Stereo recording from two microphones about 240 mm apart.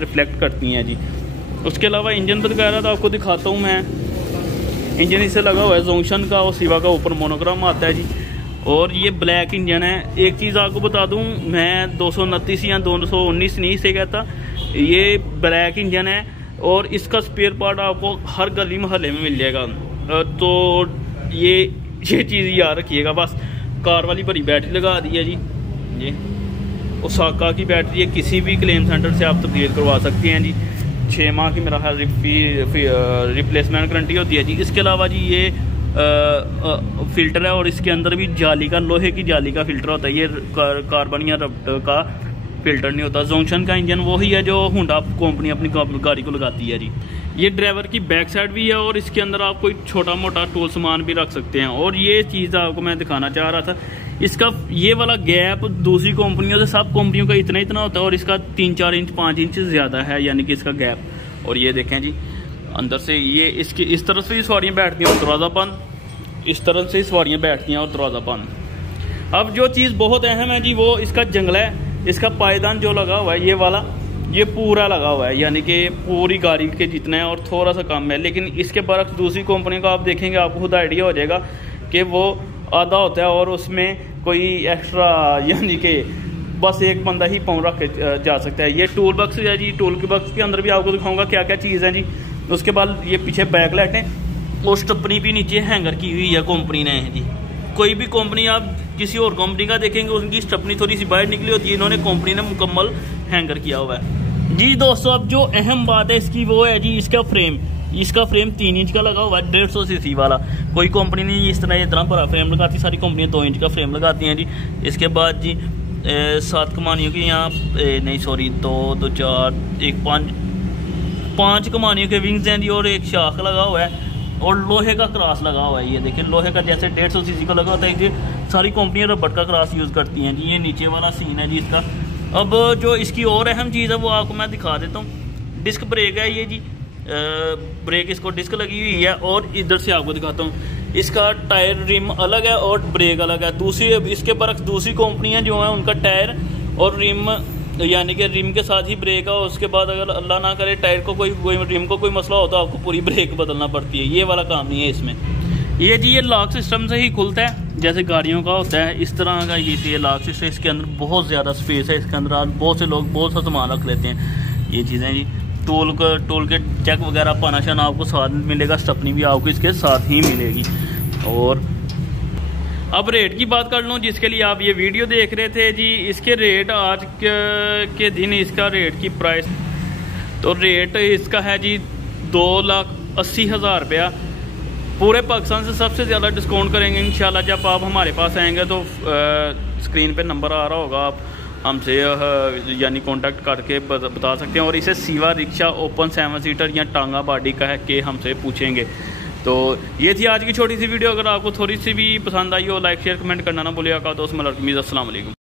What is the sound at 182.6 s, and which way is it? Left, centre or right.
A man's voice, centre.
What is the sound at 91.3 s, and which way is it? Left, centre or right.
A man's voice, centre.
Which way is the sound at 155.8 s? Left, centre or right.
Centre.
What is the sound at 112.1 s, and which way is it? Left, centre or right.
Speech, right.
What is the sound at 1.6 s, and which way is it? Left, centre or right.
Speech, centre.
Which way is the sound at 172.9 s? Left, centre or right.
Centre.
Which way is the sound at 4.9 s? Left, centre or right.
Centre.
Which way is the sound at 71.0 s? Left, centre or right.
Centre.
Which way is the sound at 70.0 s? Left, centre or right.
Right.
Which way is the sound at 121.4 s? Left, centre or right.
Centre.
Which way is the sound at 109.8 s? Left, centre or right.
Centre.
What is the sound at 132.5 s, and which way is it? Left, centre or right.
Speech, centre.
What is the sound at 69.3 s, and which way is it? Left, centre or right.
A man's voice, centre.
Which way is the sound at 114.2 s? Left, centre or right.
Centre.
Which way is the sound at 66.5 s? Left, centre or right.
Right.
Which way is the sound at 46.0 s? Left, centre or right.
Centre.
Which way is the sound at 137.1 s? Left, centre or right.
Centre.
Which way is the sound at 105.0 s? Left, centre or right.
Right.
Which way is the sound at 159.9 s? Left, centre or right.
Centre.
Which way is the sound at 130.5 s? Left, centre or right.
Left.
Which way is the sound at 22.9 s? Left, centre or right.
Centre.